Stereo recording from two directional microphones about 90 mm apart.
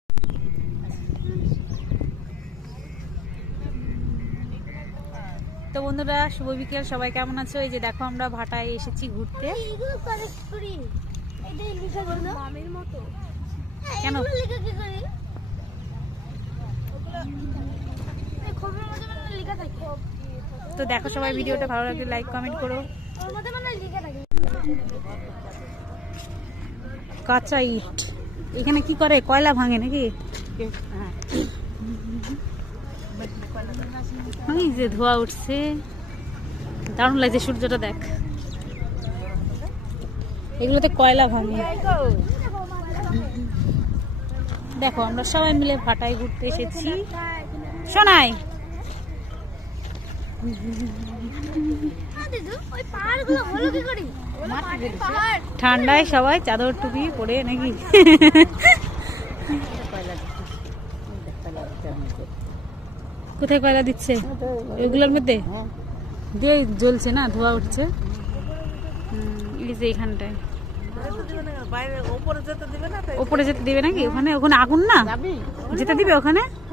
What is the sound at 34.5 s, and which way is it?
Speech, 25° left (ahead or behind).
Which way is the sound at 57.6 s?
25° right (ahead or behind).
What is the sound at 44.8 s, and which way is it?
Speech, 40° right (ahead or behind).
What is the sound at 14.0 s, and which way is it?
Speech, 30° right (ahead or behind).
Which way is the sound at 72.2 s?
20° right (ahead or behind).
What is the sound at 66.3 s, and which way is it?
Speech, 45° right (ahead or behind).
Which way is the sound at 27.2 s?
35° right (ahead or behind).